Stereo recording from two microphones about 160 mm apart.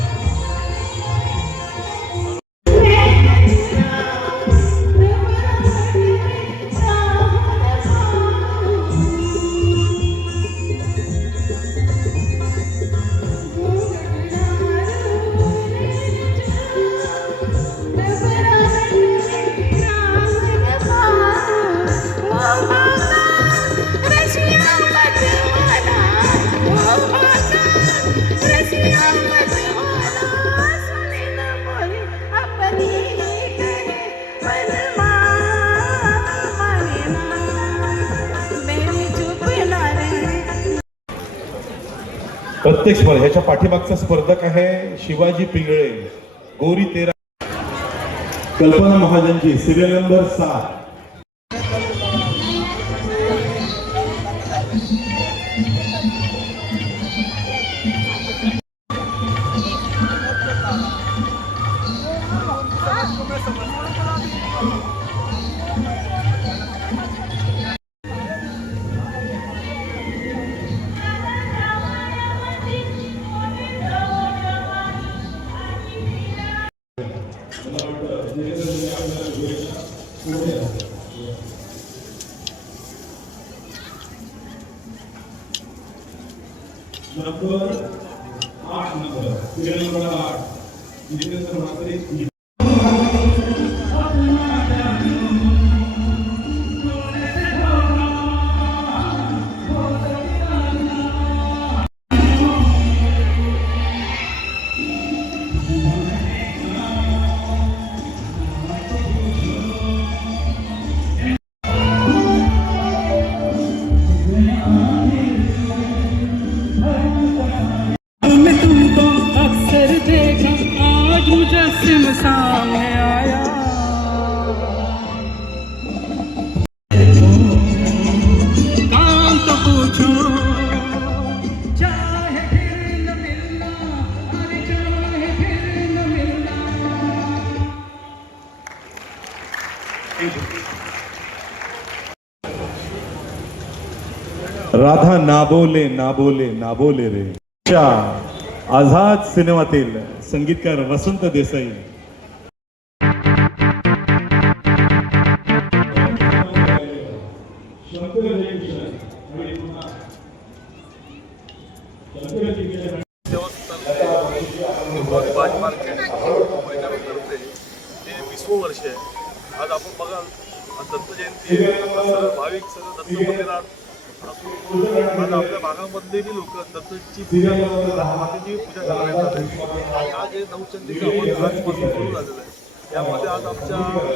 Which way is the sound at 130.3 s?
5° right (ahead or behind).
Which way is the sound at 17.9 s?
60° left (ahead or behind).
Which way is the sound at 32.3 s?
15° left (ahead or behind).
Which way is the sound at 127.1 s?
90° right.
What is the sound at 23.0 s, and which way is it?
Music, 25° right (ahead or behind).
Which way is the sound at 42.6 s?
65° right (ahead or behind).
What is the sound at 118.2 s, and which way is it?
Music, 90° right.